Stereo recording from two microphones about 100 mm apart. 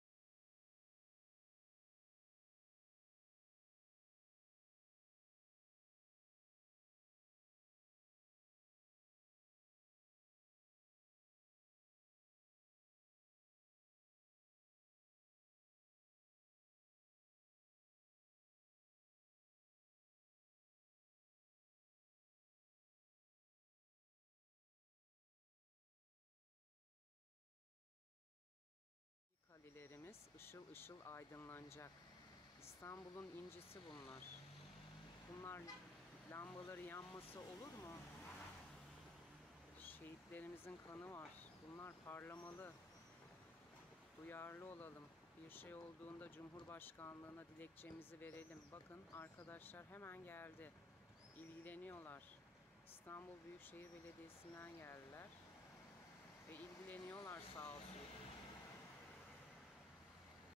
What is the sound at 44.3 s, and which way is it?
Speech, 20° left (ahead or behind).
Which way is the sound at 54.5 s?
25° left (ahead or behind).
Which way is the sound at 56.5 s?
15° left (ahead or behind).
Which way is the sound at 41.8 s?
20° left (ahead or behind).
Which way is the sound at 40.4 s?
20° left (ahead or behind).